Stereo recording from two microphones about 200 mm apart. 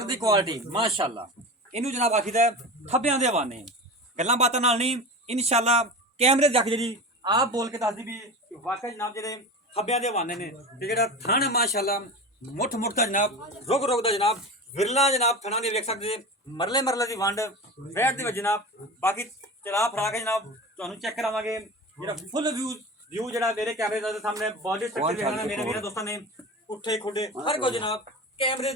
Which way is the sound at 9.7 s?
35° left (ahead or behind).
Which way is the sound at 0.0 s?
15° right (ahead or behind).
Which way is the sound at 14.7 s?
35° left (ahead or behind).